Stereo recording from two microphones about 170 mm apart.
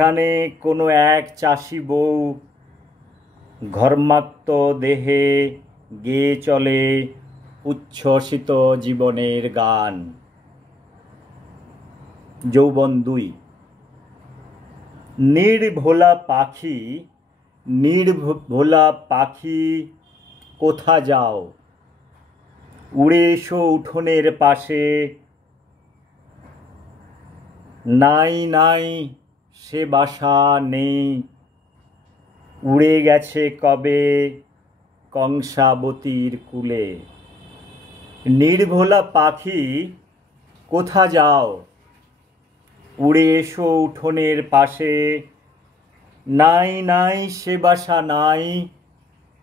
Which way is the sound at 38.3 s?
20° right (ahead or behind).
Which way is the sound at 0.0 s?
15° right (ahead or behind).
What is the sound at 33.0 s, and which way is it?
Speech, 15° right (ahead or behind).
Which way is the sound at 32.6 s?
15° right (ahead or behind).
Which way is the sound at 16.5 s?
20° right (ahead or behind).